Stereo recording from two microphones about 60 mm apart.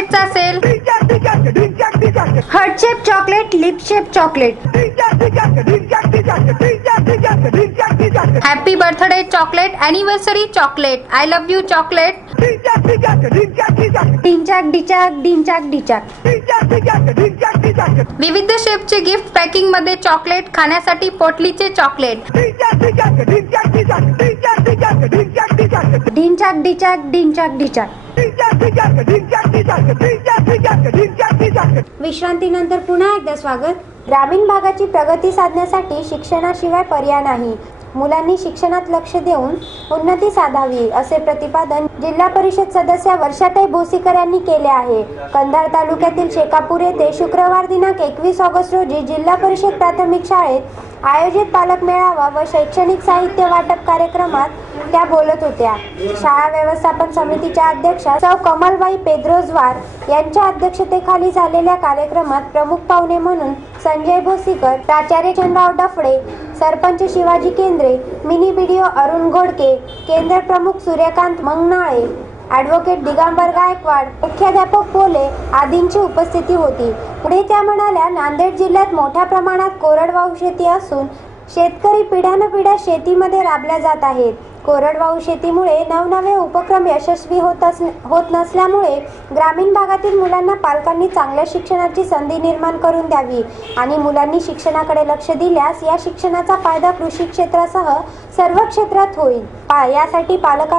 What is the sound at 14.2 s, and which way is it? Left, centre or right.
A child's voice, left.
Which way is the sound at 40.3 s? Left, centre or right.
Centre.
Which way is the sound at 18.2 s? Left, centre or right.
Centre.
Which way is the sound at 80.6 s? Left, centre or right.
Centre.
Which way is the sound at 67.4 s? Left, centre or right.
Centre.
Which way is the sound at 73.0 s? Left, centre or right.
Centre.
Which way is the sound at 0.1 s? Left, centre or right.
Centre.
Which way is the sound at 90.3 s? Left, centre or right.
Centre.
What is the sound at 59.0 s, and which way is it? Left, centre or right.
A child's voice, left.